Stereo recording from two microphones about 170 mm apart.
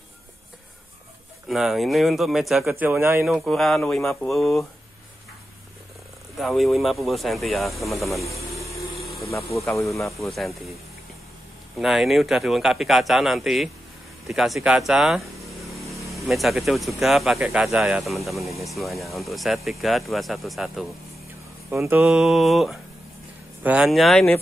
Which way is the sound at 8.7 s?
65° right (ahead or behind).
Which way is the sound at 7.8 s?
15° left (ahead or behind).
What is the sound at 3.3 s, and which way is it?
Speech, centre (ahead or behind).